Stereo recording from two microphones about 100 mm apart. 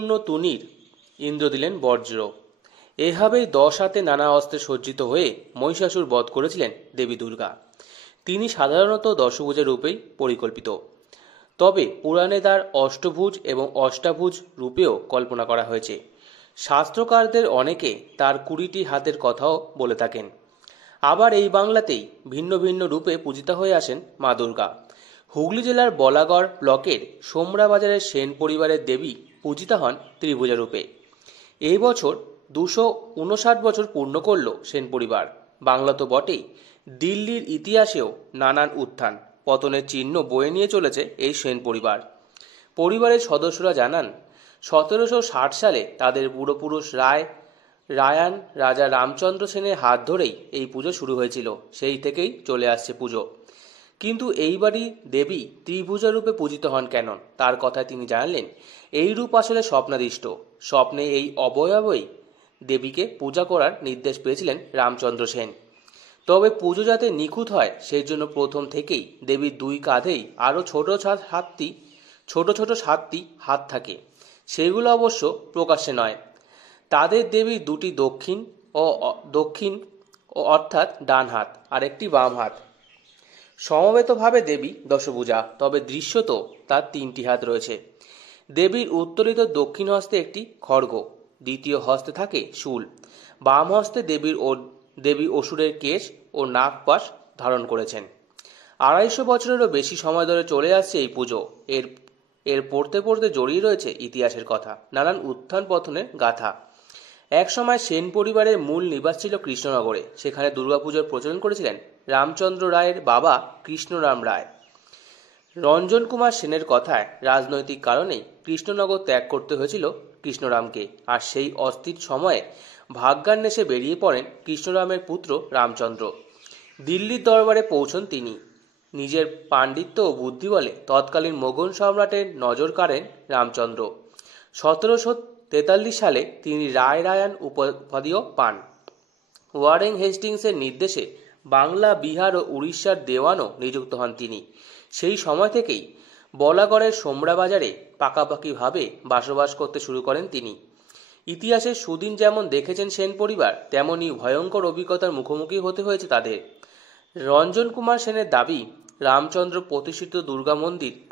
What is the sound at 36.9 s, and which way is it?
A man's voice, 45° right (ahead or behind).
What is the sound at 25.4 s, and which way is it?
A man's voice, 50° right (ahead or behind).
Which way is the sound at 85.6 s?
50° right (ahead or behind).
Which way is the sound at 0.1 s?
60° right (ahead or behind).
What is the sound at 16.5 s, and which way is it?
Speech, 55° right (ahead or behind).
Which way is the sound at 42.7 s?
45° right (ahead or behind).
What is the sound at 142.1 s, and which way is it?
Speech, 40° right (ahead or behind).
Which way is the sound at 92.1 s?
45° right (ahead or behind).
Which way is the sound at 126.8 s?
30° right (ahead or behind).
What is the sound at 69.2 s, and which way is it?
A man's voice, 40° right (ahead or behind).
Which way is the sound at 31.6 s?
50° right (ahead or behind).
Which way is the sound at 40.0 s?
90° right.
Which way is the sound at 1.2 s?
45° right (ahead or behind).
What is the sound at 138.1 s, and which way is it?
Speech, 40° right (ahead or behind).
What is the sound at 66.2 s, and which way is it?
A man's voice, 40° right (ahead or behind).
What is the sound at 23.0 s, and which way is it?
A man's voice, 55° right (ahead or behind).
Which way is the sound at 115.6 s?
40° right (ahead or behind).